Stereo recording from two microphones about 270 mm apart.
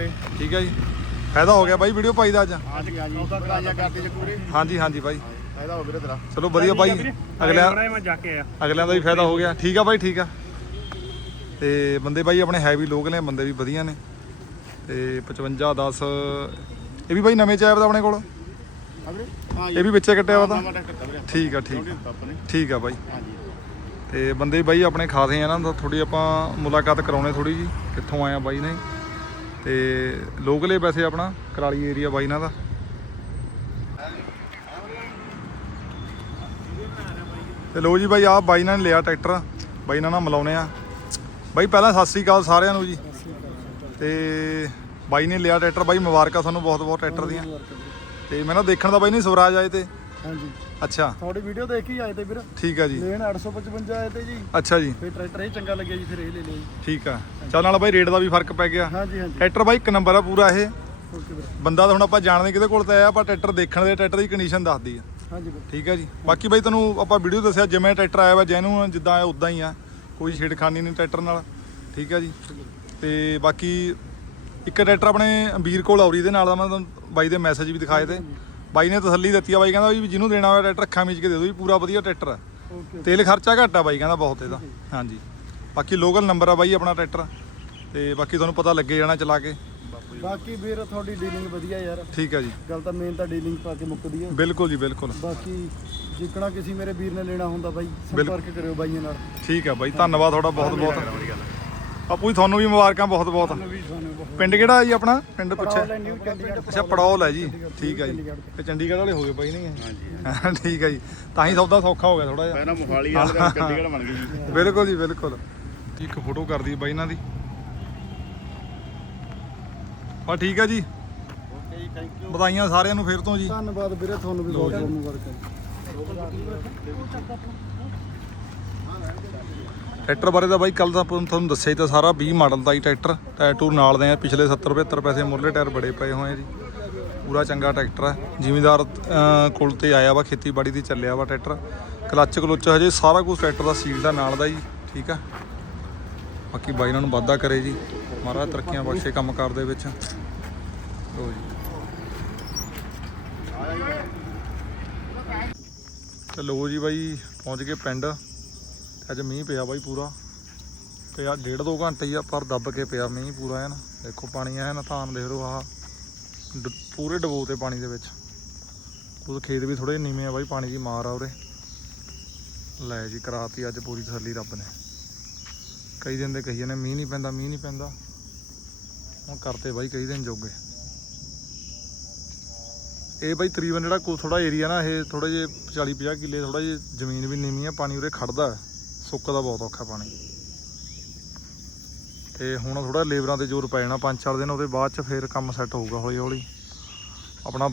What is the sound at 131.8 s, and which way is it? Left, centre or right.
Speech, centre.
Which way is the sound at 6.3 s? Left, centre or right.
Centre.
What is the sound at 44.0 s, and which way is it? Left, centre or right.
Speech, centre.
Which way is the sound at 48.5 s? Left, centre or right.
Centre.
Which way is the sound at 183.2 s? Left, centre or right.
Centre.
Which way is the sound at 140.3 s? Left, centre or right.
Centre.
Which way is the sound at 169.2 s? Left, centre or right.
Centre.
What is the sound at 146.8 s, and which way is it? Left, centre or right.
Speech, centre.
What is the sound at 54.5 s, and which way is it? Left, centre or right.
Speech, centre.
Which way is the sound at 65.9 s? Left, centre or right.
Centre.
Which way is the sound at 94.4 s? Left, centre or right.
Centre.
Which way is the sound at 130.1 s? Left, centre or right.
Centre.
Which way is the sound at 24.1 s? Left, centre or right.
Centre.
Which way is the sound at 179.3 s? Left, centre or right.
Centre.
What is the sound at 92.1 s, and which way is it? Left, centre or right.
Speech, centre.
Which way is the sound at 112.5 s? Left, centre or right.
Left.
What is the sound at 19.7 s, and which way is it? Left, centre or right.
A man's voice, centre.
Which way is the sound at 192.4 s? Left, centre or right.
Centre.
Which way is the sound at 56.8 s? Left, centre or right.
Centre.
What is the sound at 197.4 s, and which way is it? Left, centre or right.
Speech, centre.